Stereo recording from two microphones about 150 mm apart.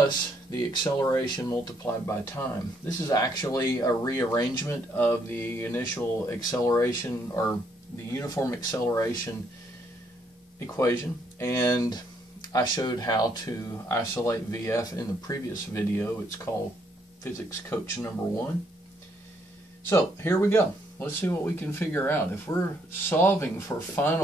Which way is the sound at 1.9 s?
15° left (ahead or behind).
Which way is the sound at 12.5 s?
25° left (ahead or behind).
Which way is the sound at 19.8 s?
15° left (ahead or behind).